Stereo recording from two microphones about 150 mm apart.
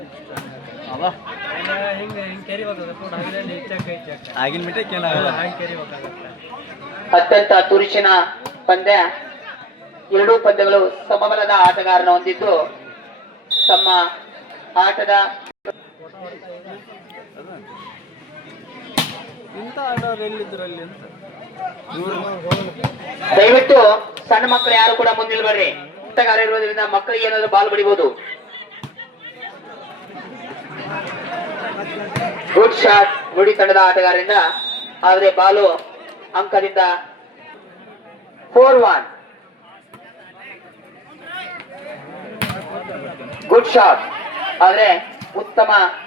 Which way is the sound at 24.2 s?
20° left (ahead or behind).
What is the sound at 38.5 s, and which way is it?
A man's voice, 25° left (ahead or behind).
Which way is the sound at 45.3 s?
40° left (ahead or behind).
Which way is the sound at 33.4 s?
20° left (ahead or behind).